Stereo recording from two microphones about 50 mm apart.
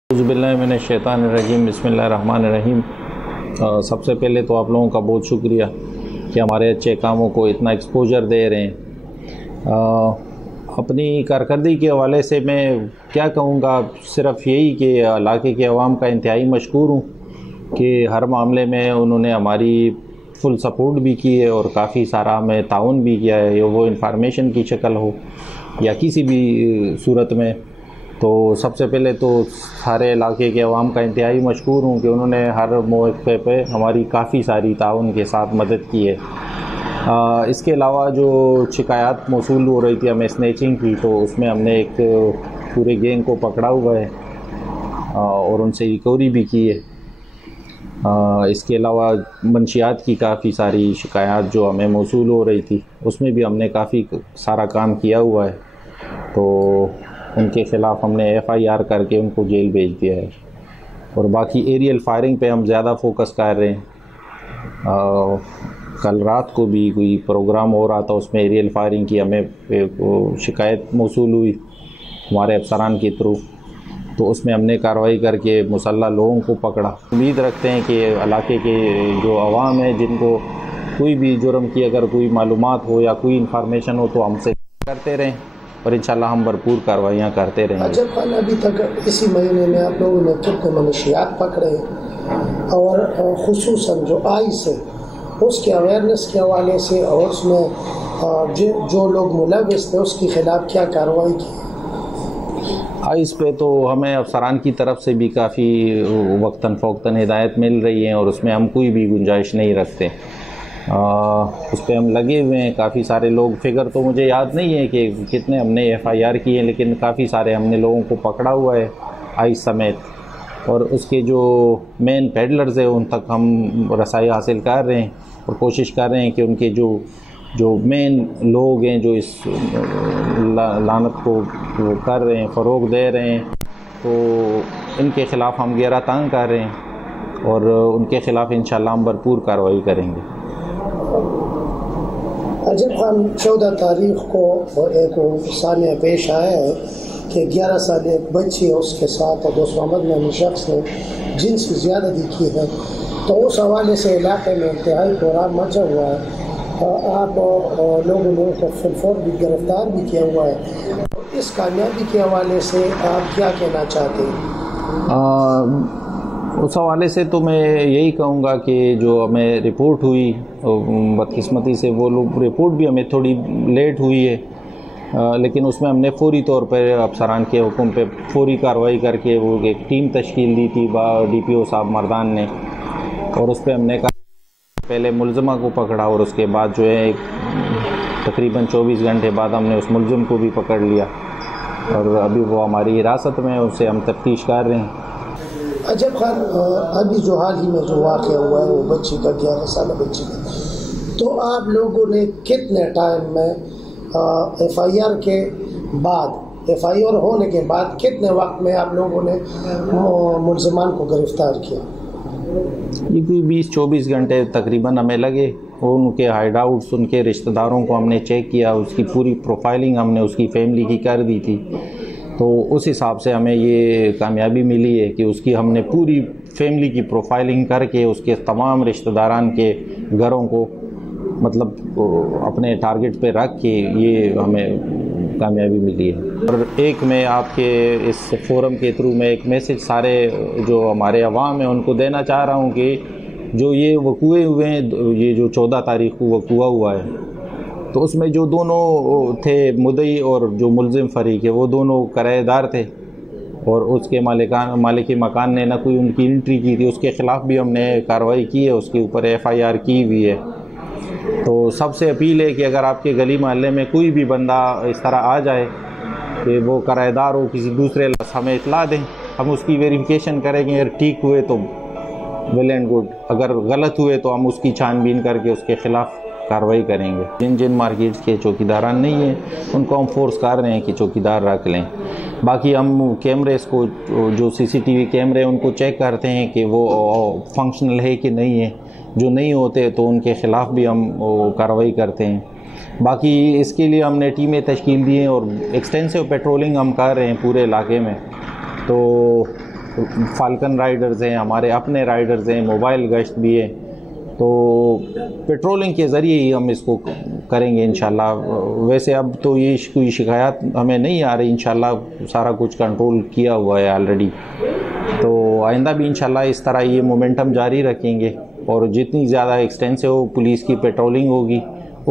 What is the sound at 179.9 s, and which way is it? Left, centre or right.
Speech, right.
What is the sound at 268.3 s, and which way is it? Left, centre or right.
A man's voice, centre.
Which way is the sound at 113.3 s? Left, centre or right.
Centre.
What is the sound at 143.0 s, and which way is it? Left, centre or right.
A man's voice, centre.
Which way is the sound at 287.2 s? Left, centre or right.
Right.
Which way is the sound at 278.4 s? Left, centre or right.
Centre.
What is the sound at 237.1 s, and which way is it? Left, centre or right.
A man's voice, right.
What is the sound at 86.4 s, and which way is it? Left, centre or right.
Speech, centre.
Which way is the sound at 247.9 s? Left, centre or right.
Right.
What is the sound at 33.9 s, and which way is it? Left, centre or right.
Speech, centre.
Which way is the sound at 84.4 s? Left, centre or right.
Centre.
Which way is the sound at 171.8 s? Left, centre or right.
Centre.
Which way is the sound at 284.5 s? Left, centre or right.
Right.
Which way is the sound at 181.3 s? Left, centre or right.
Centre.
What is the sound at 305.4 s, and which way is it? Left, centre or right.
Speech, right.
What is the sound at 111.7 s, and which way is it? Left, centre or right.
Speech, centre.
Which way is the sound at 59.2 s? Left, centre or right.
Centre.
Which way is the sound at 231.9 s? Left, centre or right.
Centre.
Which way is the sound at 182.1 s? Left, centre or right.
Centre.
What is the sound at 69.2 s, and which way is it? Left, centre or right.
Speech, centre.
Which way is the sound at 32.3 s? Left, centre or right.
Centre.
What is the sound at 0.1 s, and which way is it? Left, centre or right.
Speech, centre.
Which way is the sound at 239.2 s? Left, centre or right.
Right.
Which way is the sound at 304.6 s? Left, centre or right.
Centre.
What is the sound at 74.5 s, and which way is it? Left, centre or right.
A man's voice, right.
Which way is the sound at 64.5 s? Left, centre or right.
Centre.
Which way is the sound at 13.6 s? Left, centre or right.
Right.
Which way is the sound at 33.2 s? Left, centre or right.
Centre.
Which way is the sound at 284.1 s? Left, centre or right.
Centre.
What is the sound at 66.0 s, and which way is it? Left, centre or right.
Speech, centre.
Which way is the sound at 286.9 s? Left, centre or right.
Centre.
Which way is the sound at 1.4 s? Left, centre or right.
Centre.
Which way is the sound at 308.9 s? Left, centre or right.
Right.